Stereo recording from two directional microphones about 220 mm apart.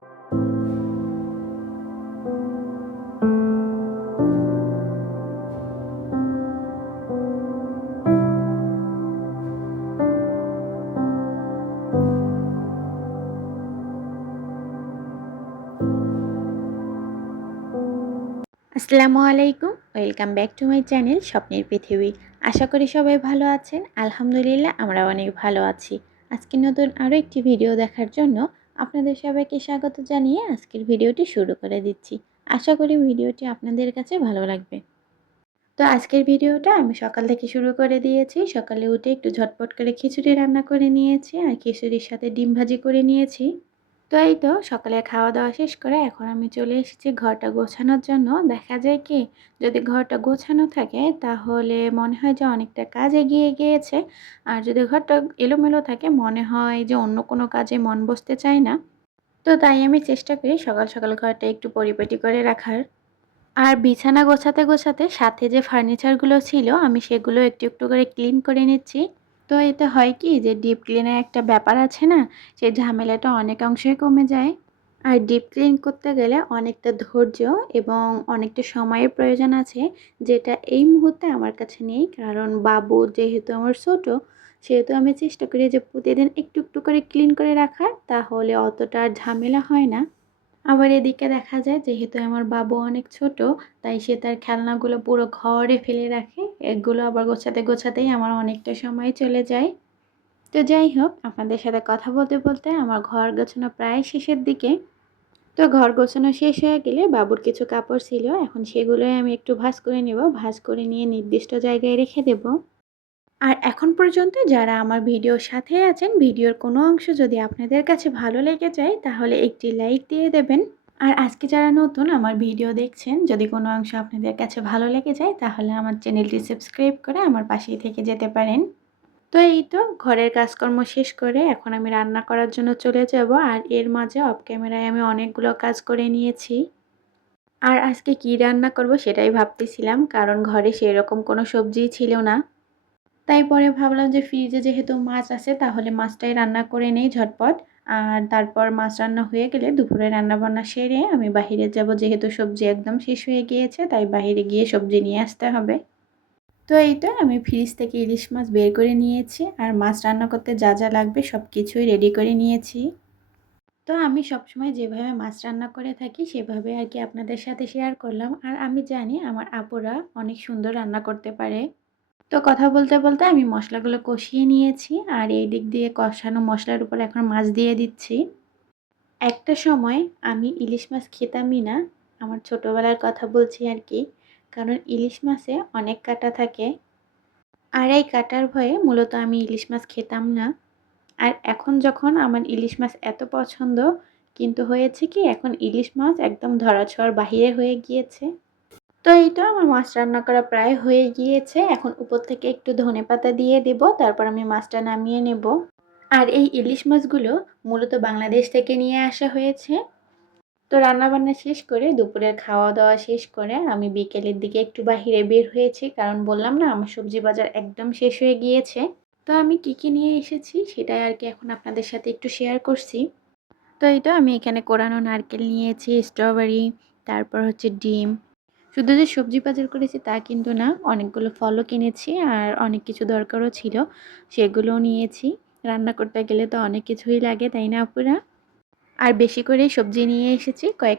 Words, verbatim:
আসসালামু আলাইকুম, welcome back to my channel স্বপ্নের পৃথিবী। আশা করি সবাই ভালো আছেন। আলহামদুলিল্লাহ আমরা অনেক ভালো আছি। আজকে নতুন আরও একটি ভিডিও দেখার জন্য আপনাদের সবাইকে স্বাগত জানিয়ে আজকের ভিডিওটি শুরু করে দিচ্ছি। আশা করি ভিডিওটি আপনাদের কাছে ভালো লাগবে। তো আজকের ভিডিওটা আমি সকাল থেকে শুরু করে দিয়েছি। সকালে উঠে একটু ঝটপট করে খিচুড়ি রান্না করে নিয়েছি আর খিচুড়ির সাথে ডিম ভাজি করে নিয়েছি। তো এই তো সকালে খাওয়া দাওয়া শেষ করে এখন আমি চলে এসেছি ঘরটা গোছানোর জন্য। দেখা যায় কি, যদি ঘরটা গোছানো থাকে তাহলে মনে হয় যে অনেকটা কাজ এগিয়ে গিয়েছে, আর যদি ঘরটা এলোমেলো থাকে মনে হয় যে অন্য কোনো কাজে মন বসতে চায় না। তো তাই আমি চেষ্টা করি সকাল সকাল ঘরটা একটু পরিপাটি করে রাখার। আর বিছানা গোছাতে গোছাতে সাথে যে ফার্নিচারগুলো ছিল আমি সেগুলো একটু একটু করে ক্লিন করে নিচ্ছি। তো এতে হয় কি যে ডিপ ক্লিনের একটা ব্যাপার আছে না, সেই ঝামেলাটা অনেক অংশেই কমে যায়। আর ডিপ ক্লিন করতে গেলে অনেকটা ধৈর্য এবং অনেকটা সময়ের প্রয়োজন আছে, যেটা এই মুহূর্তে আমার কাছে নেই। কারণ বাবু যেহেতু আমার ছোট, সেহেতু আমি চেষ্টা করি যে প্রতিদিন একটু একটু করে ক্লিন করে রাখার, তাহলে অতটা ঝামেলা হয় না। আবার এদিকে দেখা যায় যেহেতু আমার বাবু অনেক ছোট, তাই সে তার খেলনাগুলো পুরো ঘরে ফেলে রাখে। এগুলো আবার গোছাতে গোছাতেই আমার অনেকটা সময় চলে যায়। তো যাই হোক, আপনাদের সাথে কথা বলতে বলতে আমার ঘর গোছানো প্রায় শেষের দিকে। তো ঘর গোছানো শেষ হয়ে গেলে বাবুর কিছু কাপড় ছিল, এখন সেগুলোই আমি একটু ভাঁজ করে নেব। ভাঁজ করে নিয়ে নির্দিষ্ট জায়গায় রেখে দেব। আর এখন পর্যন্ত যারা আমার ভিডিওর সাথে আছেন, ভিডিওর কোনো অংশ যদি আপনাদের কাছে ভালো লেগে যায় তাহলে একটি লাইক দিয়ে দেবেন। আর আজকে যারা নতুন আমার ভিডিও দেখছেন, যদি কোনো অংশ আপনাদের কাছে ভালো লেগে যায় তাহলে আমার চ্যানেলটি সাবস্ক্রাইব করে আমার পাশেই থেকে যেতে পারেন। তো এই তো ঘরের কাজকর্ম শেষ করে এখন আমি রান্না করার জন্য চলে যাব। আর এর মাঝে অফ ক্যামেরায় আমি অনেকগুলো কাজ করে নিয়েছি। আর আজকে কি রান্না করব সেটাই ভাবতেছিলাম, কারণ ঘরে সেরকম কোনো সবজিই ছিল না। তাই পরে ভাবলাম যে ফ্রিজে যেহেতু মাছ আছে তাহলে মাছটাই রান্না করে নেই ঝটপট। আর তারপর মাছ রান্না হয়ে গেলে দুপুরে রান্নাবান্না সেরে আমি বাহিরে যাব, যেহেতু সবজি একদম শেষ হয়ে গিয়েছে, তাই বাহিরে গিয়ে সবজি নিয়ে আসতে হবে। তো এইটা আমি ফ্রিজ থেকে ইলিশ মাছ বের করে নিয়েছি, আর মাছ রান্না করতে যা যা লাগবে সব কিছুই রেডি করে নিয়েছি। তো আমি সবসময় যেভাবে মাছ রান্না করে থাকি সেভাবে আর কি আপনাদের সাথে শেয়ার করলাম। আর আমি জানি আমার আপুরা অনেক সুন্দর রান্না করতে পারে। তো কথা বলতে বলতে আমি মশলাগুলো কষিয়ে নিয়েছি, আর এই দিক দিয়ে কষানো মশলার উপর এখন মাছ দিয়ে দিচ্ছি। একটা সময় আমি ইলিশ মাছ খেতামই না, আমার ছোটোবেলার কথা বলছি আর কি, কারণ ইলিশ মাছে অনেক কাঁটা থাকে। আর এই কাঁটার ভয়ে মূলত আমি ইলিশ মাছ খেতাম না। আর এখন যখন আমার ইলিশ মাছ এত পছন্দ, কিন্তু হয়েছে কি এখন ইলিশ মাছ একদম ধরাছোঁয়ার বাহিরে হয়ে গিয়েছে। তো এই তো আমার মাছ রান্না করা প্রায় হয়ে গিয়েছে। এখন উপর থেকে একটু ধনেপাতা দিয়ে দেব, তারপর আমি মাছটা নামিয়ে নেব। আর এই ইলিশ মাছগুলো মূলত বাংলাদেশ থেকে নিয়ে আসা হয়েছে। তো রান্নাবান্না শেষ করে দুপুরের খাওয়া দাওয়া শেষ করে আমি বিকেলের দিকে একটু বাহিরে বের হয়েছি, কারণ বললাম না আমার সবজি বাজার একদম শেষ হয়ে গিয়েছে। তো আমি কী কী নিয়ে এসেছি সেটাই আর কি এখন আপনাদের সাথে একটু শেয়ার করছি। তো এই তো আমি এখানে কোরানো নারকেল নিয়েছি, স্ট্রবেরি, তারপর হচ্ছে ডিম। শুধু যে সবজি বাজার করেছি তা কিন্তু না, অনেকগুলো ফলও কিনেছি আর অনেক কিছু দরকারও ছিল, সেগুলোও নিয়েছি। রান্না করতে গেলে তো অনেক কিছুই লাগে, তাই না আপুরা? আর বেশি করে সবজি নিয়ে এসেছি, কয়েক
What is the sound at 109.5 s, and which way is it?
Speech, 35° right (ahead or behind).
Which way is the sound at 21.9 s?
35° right (ahead or behind).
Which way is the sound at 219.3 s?
45° right (ahead or behind).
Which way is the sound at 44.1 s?
50° right (ahead or behind).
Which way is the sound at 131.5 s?
50° right (ahead or behind).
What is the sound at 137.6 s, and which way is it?
A woman's voice, 45° right (ahead or behind).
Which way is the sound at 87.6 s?
35° right (ahead or behind).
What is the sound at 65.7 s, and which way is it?
Speech, 50° right (ahead or behind).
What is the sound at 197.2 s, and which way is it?
Speech, 35° right (ahead or behind).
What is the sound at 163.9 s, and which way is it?
Speech, 40° right (ahead or behind).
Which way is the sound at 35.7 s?
40° right (ahead or behind).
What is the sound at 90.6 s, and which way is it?
Speech, 45° right (ahead or behind).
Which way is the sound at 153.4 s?
40° right (ahead or behind).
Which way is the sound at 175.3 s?
40° right (ahead or behind).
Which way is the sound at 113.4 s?
45° right (ahead or behind).